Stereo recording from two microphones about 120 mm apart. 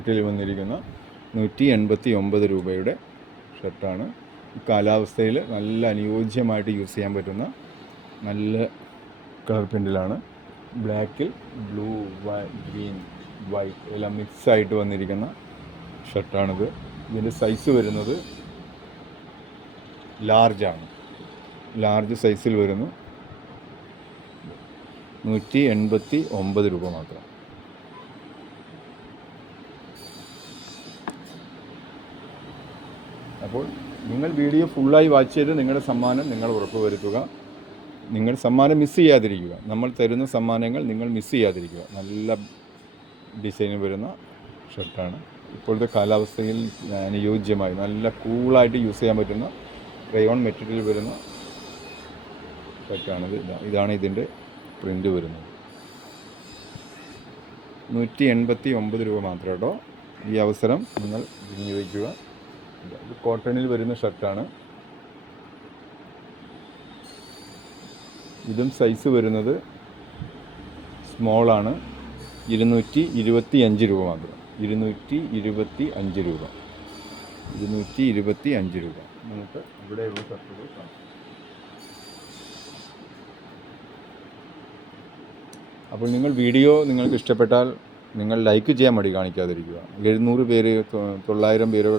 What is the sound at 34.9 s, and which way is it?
Speech, 55° right (ahead or behind).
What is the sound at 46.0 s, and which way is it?
Speech, 50° right (ahead or behind).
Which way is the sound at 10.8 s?
55° right (ahead or behind).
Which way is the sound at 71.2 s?
55° right (ahead or behind).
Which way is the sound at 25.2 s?
55° right (ahead or behind).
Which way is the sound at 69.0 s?
55° right (ahead or behind).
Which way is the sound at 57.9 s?
90° right.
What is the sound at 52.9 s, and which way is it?
Speech, 55° right (ahead or behind).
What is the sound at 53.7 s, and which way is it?
Speech, 70° right (ahead or behind).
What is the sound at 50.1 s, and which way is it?
Speech, 90° right.